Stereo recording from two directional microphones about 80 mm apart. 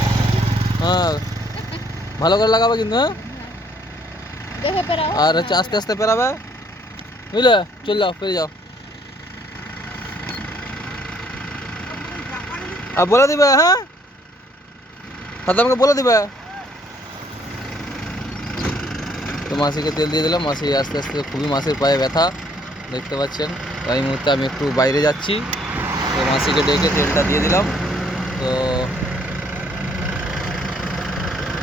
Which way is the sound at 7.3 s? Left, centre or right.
Left.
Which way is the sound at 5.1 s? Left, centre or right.
Left.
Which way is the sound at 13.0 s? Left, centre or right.
Left.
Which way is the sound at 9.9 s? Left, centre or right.
Left.